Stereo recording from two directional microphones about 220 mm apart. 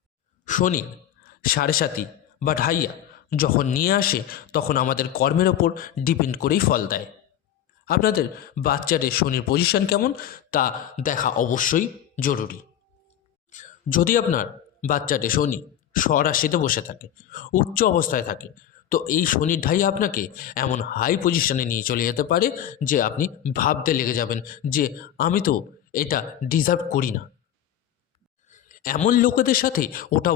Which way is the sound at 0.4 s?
35° left (ahead or behind).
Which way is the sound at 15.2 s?
40° left (ahead or behind).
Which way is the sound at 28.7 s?
35° left (ahead or behind).